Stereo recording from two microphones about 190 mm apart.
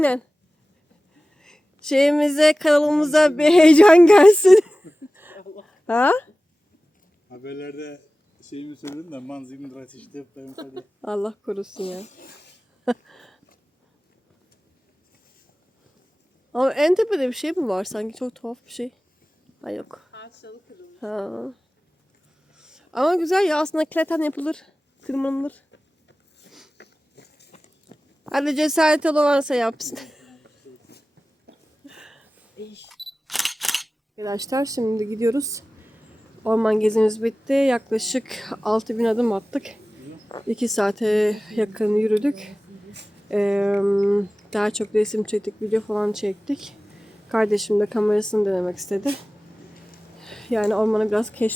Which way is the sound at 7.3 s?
60° left (ahead or behind).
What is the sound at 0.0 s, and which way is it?
Speech, 5° left (ahead or behind).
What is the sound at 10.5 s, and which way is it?
Speech, 20° right (ahead or behind).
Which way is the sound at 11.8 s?
30° left (ahead or behind).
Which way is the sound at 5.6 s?
10° left (ahead or behind).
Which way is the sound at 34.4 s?
20° right (ahead or behind).